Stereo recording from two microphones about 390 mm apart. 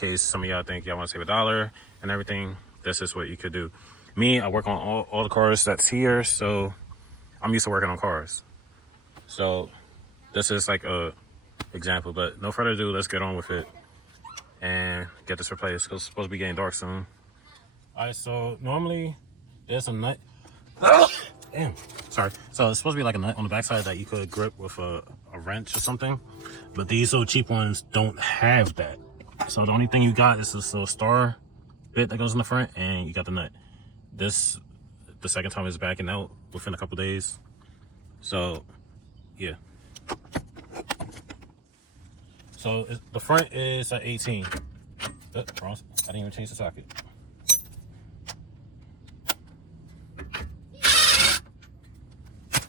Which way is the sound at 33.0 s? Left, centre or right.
Centre.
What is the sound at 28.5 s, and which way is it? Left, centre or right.
Speech, centre.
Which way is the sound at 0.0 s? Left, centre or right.
Centre.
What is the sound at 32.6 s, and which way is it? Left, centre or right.
Speech, right.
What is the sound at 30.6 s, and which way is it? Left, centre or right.
Speech, centre.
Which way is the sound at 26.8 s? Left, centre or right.
Right.